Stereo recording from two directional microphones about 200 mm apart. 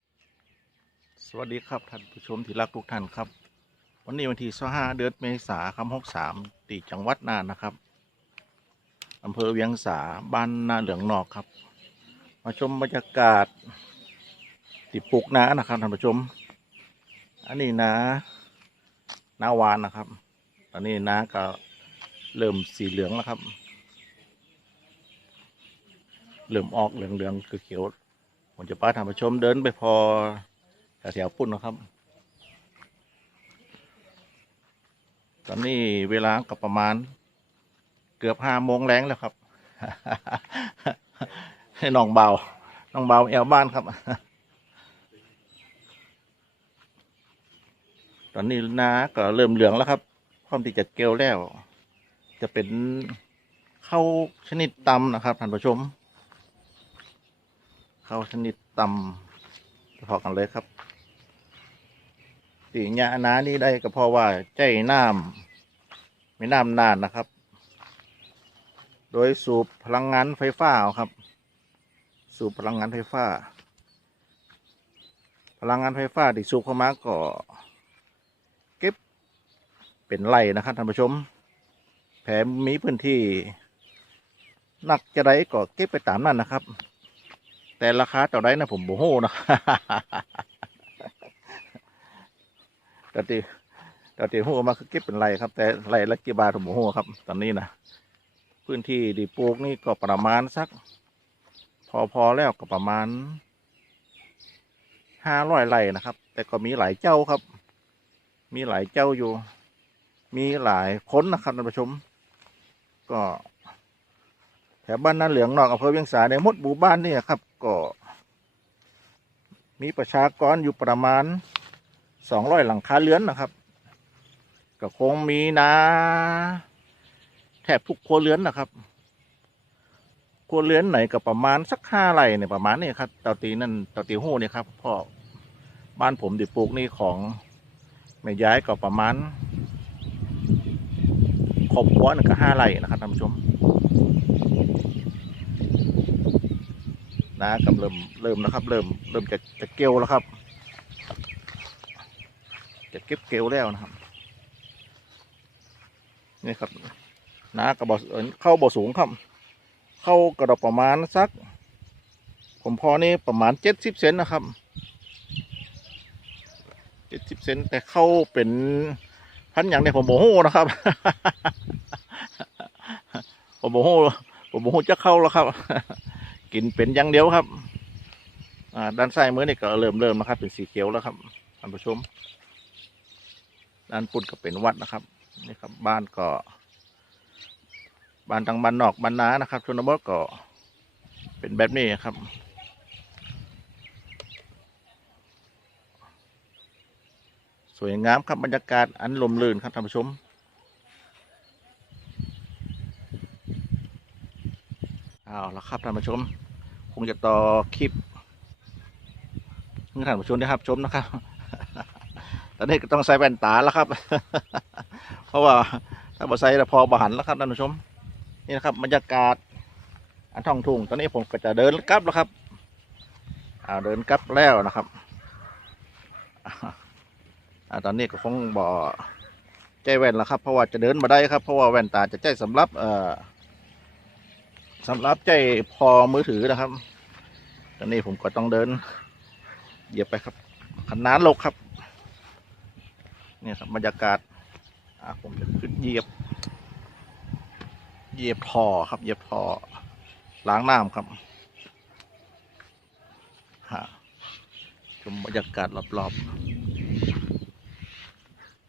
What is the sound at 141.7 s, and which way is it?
Speech, 10° right (ahead or behind).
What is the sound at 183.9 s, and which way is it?
Speech, 5° right (ahead or behind).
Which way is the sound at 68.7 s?
20° right (ahead or behind).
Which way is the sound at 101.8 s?
10° right (ahead or behind).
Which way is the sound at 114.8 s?
15° right (ahead or behind).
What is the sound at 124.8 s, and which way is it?
Speech, 5° right (ahead or behind).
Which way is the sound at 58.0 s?
10° right (ahead or behind).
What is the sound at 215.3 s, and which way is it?
Speech, centre (ahead or behind).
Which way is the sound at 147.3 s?
15° right (ahead or behind).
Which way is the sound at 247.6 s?
5° left (ahead or behind).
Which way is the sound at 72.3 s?
15° right (ahead or behind).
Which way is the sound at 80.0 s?
10° right (ahead or behind).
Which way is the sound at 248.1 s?
5° left (ahead or behind).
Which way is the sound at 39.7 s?
Centre (ahead or behind).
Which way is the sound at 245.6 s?
5° left (ahead or behind).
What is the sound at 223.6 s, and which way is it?
A man's voice, 10° right (ahead or behind).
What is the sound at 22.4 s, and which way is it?
Speech, 5° right (ahead or behind).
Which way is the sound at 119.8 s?
15° right (ahead or behind).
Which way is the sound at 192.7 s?
55° left (ahead or behind).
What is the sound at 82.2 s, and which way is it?
Speech, 10° right (ahead or behind).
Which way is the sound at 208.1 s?
5° left (ahead or behind).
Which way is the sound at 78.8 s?
15° right (ahead or behind).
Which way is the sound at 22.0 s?
20° right (ahead or behind).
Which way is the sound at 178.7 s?
5° right (ahead or behind).